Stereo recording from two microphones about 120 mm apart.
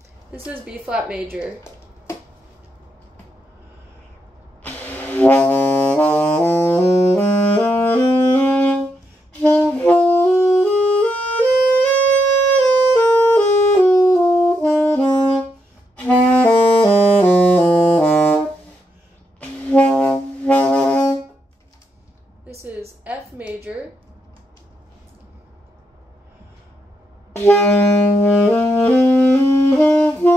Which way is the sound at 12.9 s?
15° left (ahead or behind).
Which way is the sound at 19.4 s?
10° left (ahead or behind).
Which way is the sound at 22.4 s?
15° right (ahead or behind).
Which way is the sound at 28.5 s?
15° left (ahead or behind).